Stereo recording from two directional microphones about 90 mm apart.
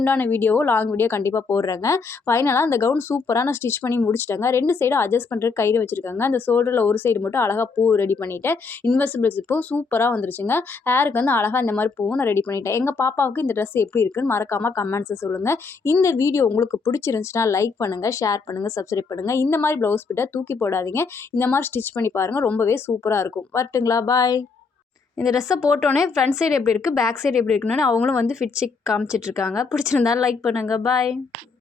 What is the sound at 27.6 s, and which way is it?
Speech, 15° left (ahead or behind).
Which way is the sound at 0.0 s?
20° left (ahead or behind).